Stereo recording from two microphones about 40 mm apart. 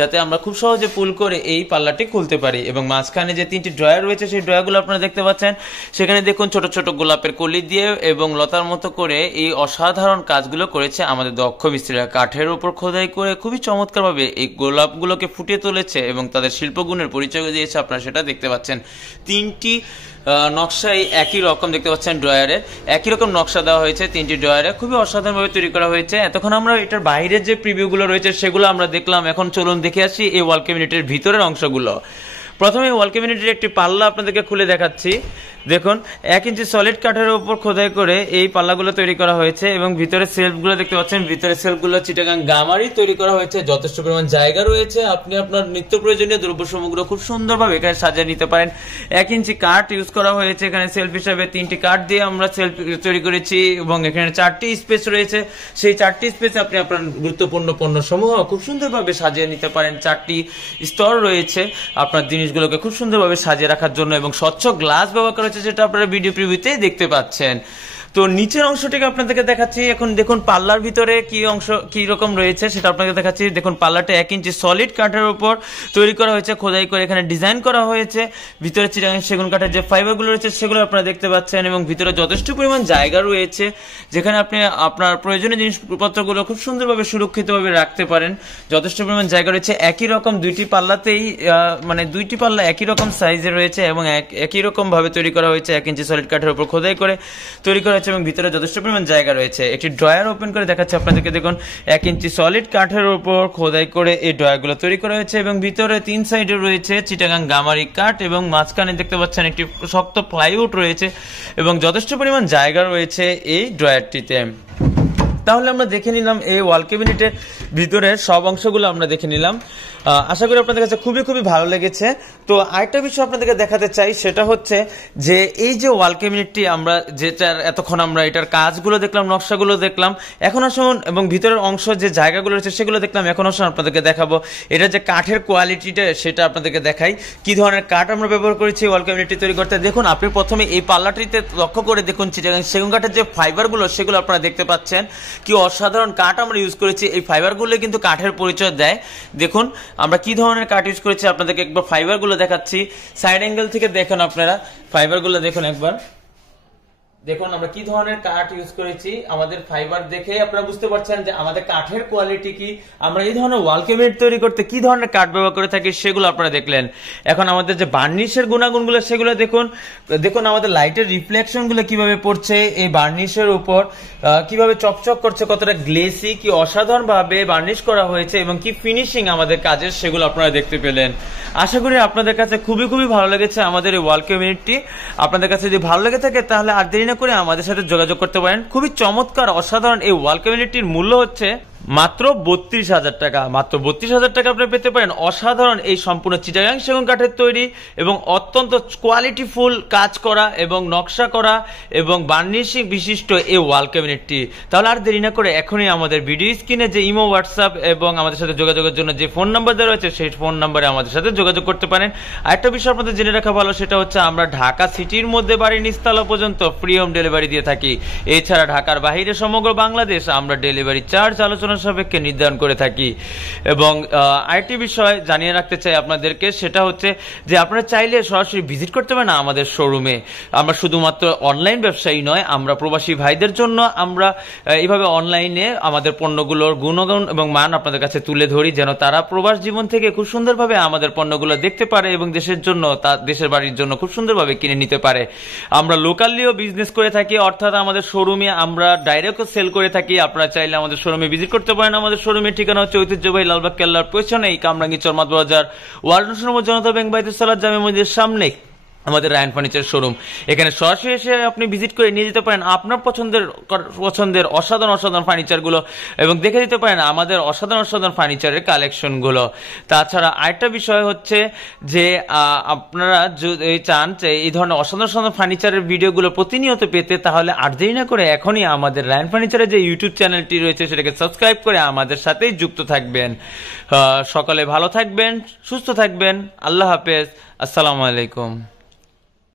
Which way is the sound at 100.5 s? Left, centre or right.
Right.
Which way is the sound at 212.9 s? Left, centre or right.
Centre.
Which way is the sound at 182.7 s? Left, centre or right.
Right.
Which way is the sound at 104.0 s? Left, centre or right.
Centre.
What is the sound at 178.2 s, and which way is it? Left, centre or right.
A man's voice, right.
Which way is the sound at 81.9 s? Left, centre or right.
Right.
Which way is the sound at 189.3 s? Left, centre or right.
Right.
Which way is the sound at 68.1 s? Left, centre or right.
Right.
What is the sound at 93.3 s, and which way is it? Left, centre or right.
A man's voice, right.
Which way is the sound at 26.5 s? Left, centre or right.
Right.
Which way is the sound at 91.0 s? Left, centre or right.
Right.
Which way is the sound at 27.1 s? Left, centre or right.
Right.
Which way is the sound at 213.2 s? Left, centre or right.
Centre.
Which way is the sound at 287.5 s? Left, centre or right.
Right.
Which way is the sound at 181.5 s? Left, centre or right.
Right.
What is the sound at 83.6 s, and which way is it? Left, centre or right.
A man's voice, centre.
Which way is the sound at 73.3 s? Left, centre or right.
Right.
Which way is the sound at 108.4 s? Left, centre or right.
Right.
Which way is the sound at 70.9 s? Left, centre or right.
Right.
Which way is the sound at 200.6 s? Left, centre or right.
Right.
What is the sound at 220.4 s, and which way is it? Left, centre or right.
A man's voice, right.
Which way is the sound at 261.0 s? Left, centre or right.
Right.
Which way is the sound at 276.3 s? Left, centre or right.
Right.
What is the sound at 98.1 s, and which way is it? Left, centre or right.
Speech, left.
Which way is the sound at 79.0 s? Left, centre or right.
Left.